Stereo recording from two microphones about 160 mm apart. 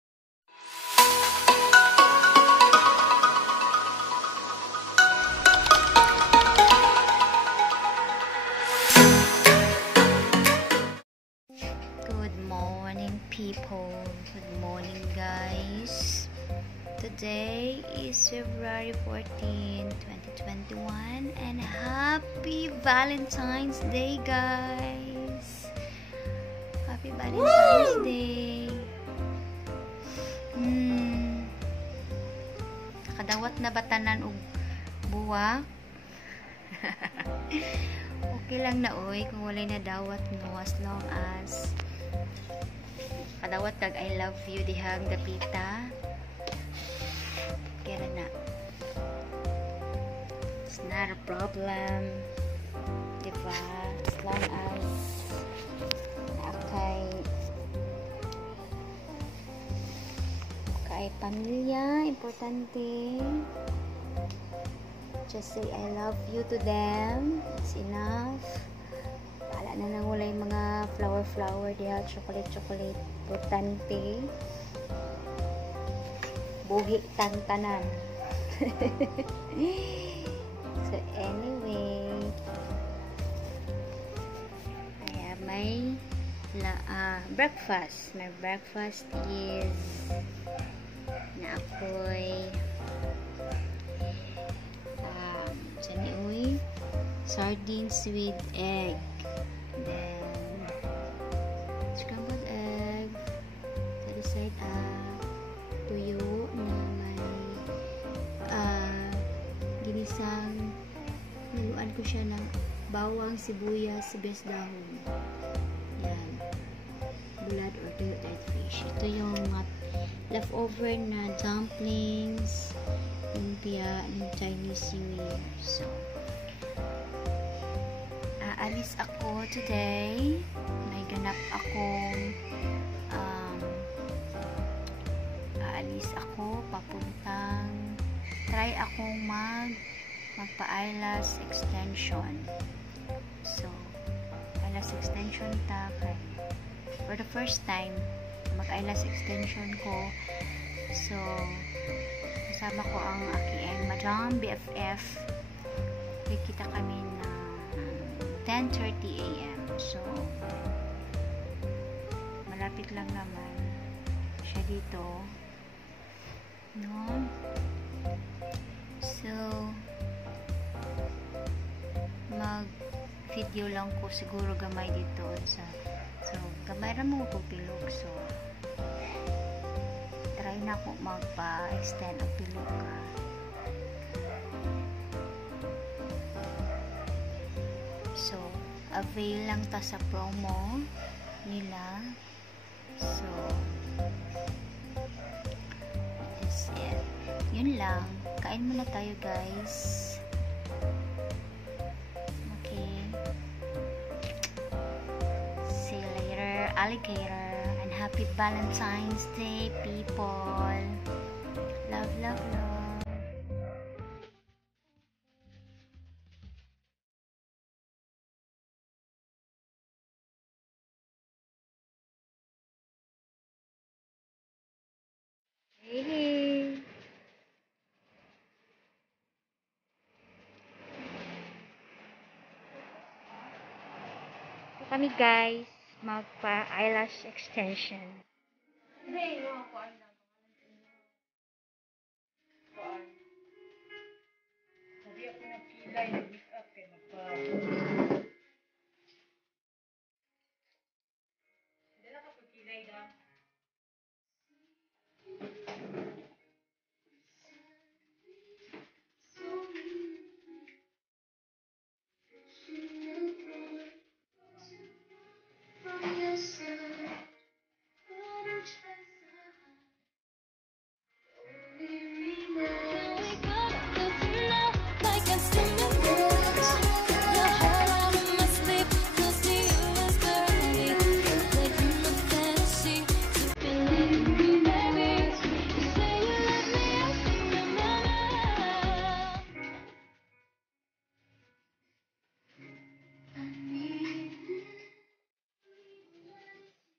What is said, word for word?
People, good morning guys. Today is February fourteenth, twenty twenty-one, and happy Valentine's Day guys. Happy Valentine's Woo! Day. Hmm. Kadawat na batanan og buwak. Okay lang na oy kung walay na dawat no, as long as kadawat kag I love you dihang dapita. Kaya na. It's not a problem. Diba? As long as nakay kay pamilya, importante. Just say I love you to them. It's enough. Wala na nang walay mga flower-flower diha, chocolate-chocolate. Importante. Buhi tantanan. So anyway, I have my la, uh, breakfast. My breakfast is na ako'y um, saniuy sardines with egg. Then scrambled egg. Sa side uh, tuyo na may uh, ginisang niluan ko siya ng bawang, sibuyas, sibuyas dahon. Yan. Bulad or tuyo type fish. Ito yung uh, leftover na dumplings, lumpia, ng Chinese New Year. So, aalis ako today. May ganap akong um, aalis ako papuntang try akong mag magpa-eyelash extension. So, eyelash extension ta kay for the first time mag-eyelash extension ko. So, kasama ko ang aking madam B F F. Kita kami na ten thirty A M So, malapit lang naman siya dito. No? So, mag-video lang ko siguro gamay dito sa so, gamay ra mo ko pilok. So, try na ko magpa-extend ang pilok ka. So, avail lang ta sa promo nila. So, that's it. Yun lang. Kain muna tayo guys. Okay. See you later, alligator. And happy Valentine's Day, people. Love, love, love. Hey. So kami guys, magpa eyelash extension. Hey, no, sabi ako ng kilay na make up eh, magpa hindi na kapag kilay na.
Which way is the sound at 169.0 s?
5° right (ahead or behind).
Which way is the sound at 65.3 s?
Centre (ahead or behind).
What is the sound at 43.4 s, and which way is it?
Music, centre (ahead or behind).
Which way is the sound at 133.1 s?
5° right (ahead or behind).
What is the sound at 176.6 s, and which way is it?
Speech, 10° right (ahead or behind).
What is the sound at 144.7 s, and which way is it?
Speech, 10° right (ahead or behind).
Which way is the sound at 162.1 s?
5° right (ahead or behind).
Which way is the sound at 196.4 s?
Centre (ahead or behind).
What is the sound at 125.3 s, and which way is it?
Speech, 5° left (ahead or behind).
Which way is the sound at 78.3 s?
Centre (ahead or behind).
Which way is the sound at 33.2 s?
5° right (ahead or behind).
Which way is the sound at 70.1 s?
Centre (ahead or behind).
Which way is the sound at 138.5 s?
10° right (ahead or behind).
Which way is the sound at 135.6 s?
5° right (ahead or behind).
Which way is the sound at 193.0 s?
10° right (ahead or behind).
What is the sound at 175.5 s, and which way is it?
Speech, 15° right (ahead or behind).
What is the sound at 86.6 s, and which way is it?
A woman's voice, 10° left (ahead or behind).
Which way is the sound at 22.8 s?
Centre (ahead or behind).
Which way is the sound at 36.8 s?
10° right (ahead or behind).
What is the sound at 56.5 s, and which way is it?
Music, centre (ahead or behind).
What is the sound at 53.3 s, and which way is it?
Speech, centre (ahead or behind).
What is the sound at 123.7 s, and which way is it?
Speech, 30° left (ahead or behind).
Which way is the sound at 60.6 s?
5° left (ahead or behind).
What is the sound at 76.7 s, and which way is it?
Speech, 5° left (ahead or behind).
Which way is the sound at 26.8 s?
Centre (ahead or behind).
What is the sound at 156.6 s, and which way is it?
Music, 5° right (ahead or behind).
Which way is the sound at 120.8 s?
30° left (ahead or behind).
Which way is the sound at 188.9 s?
Centre (ahead or behind).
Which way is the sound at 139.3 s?
10° right (ahead or behind).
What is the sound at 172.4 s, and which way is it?
Speech, centre (ahead or behind).